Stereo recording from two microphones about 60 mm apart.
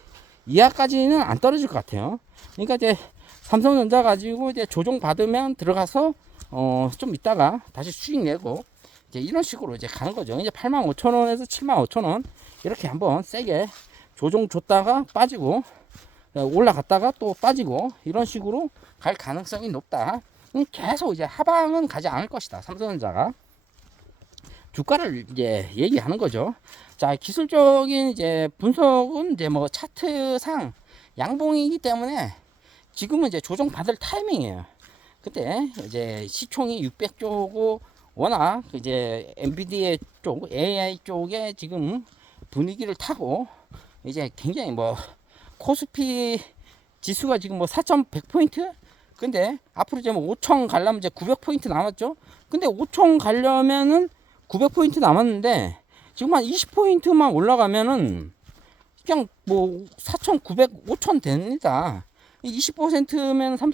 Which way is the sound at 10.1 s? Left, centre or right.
Right.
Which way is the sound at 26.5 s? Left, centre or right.
Right.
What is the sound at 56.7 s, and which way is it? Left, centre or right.
Speech, right.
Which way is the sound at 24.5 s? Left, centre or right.
Right.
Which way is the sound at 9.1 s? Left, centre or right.
Centre.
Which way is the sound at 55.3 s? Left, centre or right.
Right.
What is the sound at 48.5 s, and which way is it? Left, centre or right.
A woman's voice, centre.